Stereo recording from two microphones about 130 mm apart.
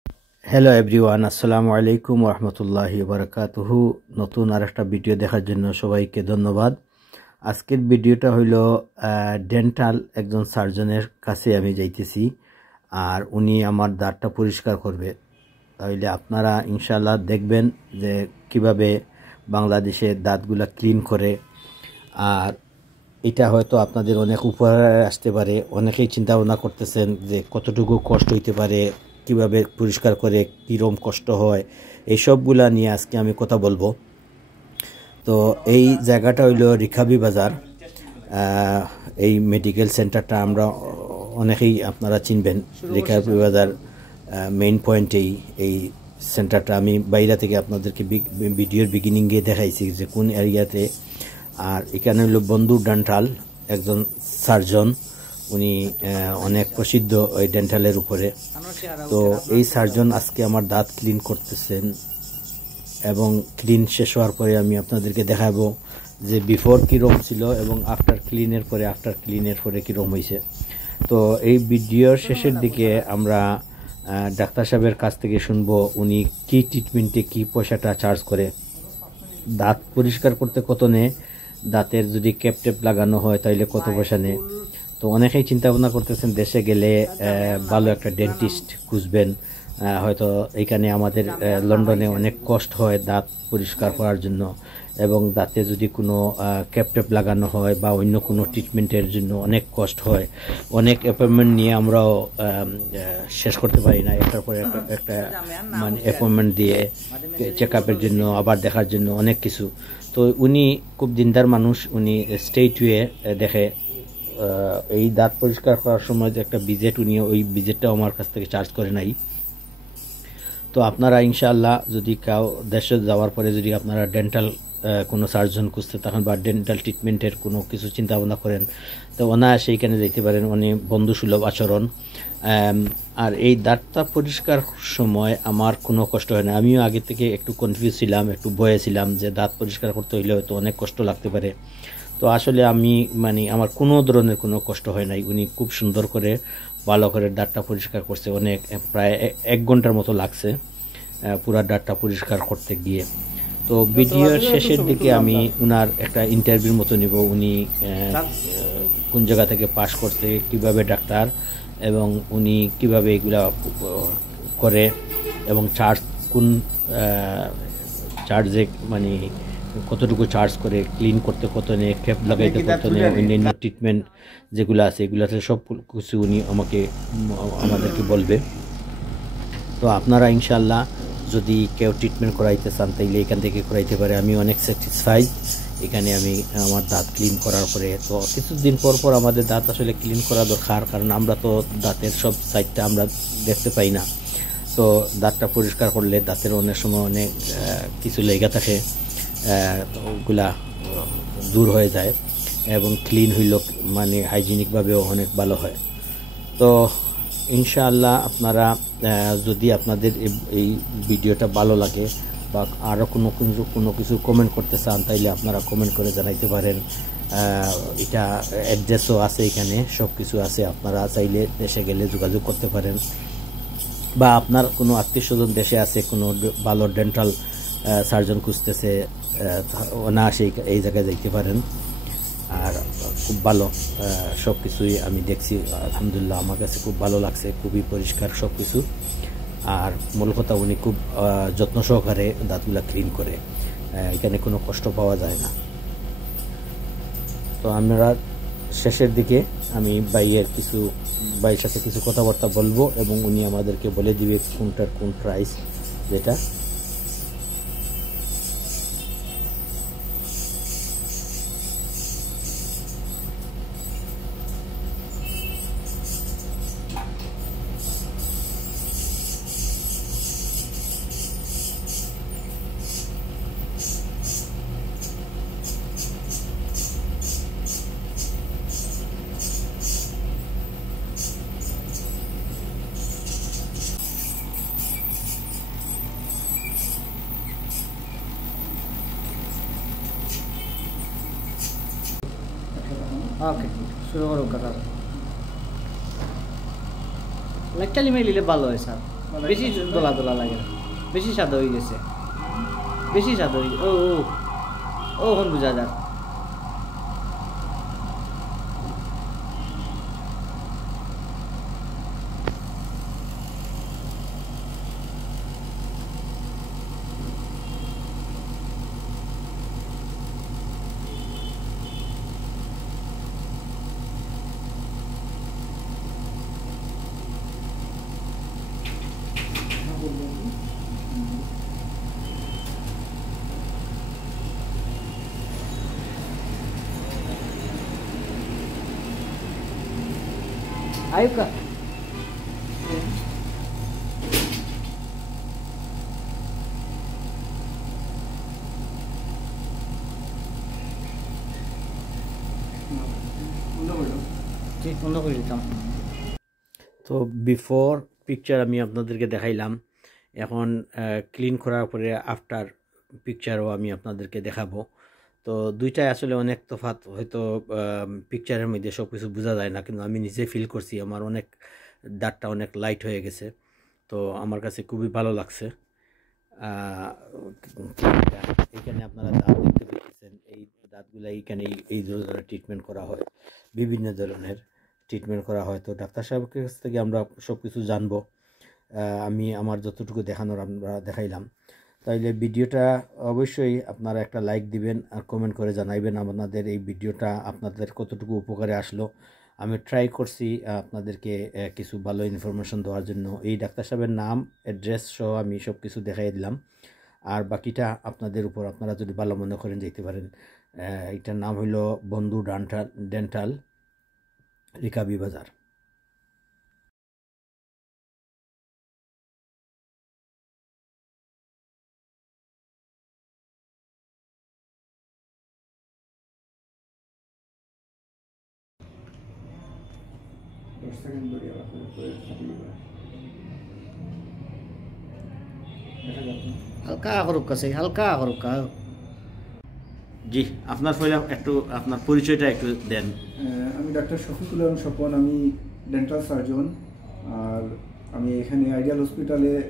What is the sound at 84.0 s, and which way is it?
Speech, 10° right (ahead or behind).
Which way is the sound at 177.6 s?
5° left (ahead or behind).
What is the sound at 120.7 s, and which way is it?
Speech, 5° right (ahead or behind).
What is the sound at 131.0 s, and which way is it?
Speech, 5° right (ahead or behind).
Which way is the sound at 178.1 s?
10° right (ahead or behind).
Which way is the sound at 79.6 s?
10° right (ahead or behind).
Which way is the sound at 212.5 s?
25° right (ahead or behind).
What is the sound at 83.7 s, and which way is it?
Speech, 15° left (ahead or behind).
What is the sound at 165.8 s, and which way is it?
Speech, 5° right (ahead or behind).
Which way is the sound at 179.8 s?
15° right (ahead or behind).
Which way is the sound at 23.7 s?
35° right (ahead or behind).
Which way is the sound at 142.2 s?
5° right (ahead or behind).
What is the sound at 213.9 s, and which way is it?
Speech, 20° right (ahead or behind).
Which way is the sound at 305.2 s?
10° left (ahead or behind).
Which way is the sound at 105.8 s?
15° right (ahead or behind).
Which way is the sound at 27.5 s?
20° right (ahead or behind).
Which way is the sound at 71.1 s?
5° right (ahead or behind).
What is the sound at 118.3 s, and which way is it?
Speech, 5° right (ahead or behind).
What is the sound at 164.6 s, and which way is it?
Speech, 10° right (ahead or behind).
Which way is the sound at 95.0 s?
10° right (ahead or behind).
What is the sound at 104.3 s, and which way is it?
Speech, 30° right (ahead or behind).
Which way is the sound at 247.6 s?
15° right (ahead or behind).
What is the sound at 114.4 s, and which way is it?
Speech, 25° right (ahead or behind).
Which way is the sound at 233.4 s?
20° right (ahead or behind).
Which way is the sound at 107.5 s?
10° right (ahead or behind).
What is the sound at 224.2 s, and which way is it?
Speech, 15° right (ahead or behind).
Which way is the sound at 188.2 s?
5° right (ahead or behind).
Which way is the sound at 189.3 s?
10° right (ahead or behind).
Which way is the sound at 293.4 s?
10° left (ahead or behind).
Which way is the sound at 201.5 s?
10° right (ahead or behind).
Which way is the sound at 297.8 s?
10° left (ahead or behind).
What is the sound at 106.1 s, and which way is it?
Speech, 5° right (ahead or behind).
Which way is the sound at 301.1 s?
10° left (ahead or behind).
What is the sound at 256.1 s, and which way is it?
Speech, 20° right (ahead or behind).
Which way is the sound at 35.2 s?
20° right (ahead or behind).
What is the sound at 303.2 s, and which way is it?
Speech, 10° left (ahead or behind).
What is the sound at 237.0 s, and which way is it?
Speech, 20° right (ahead or behind).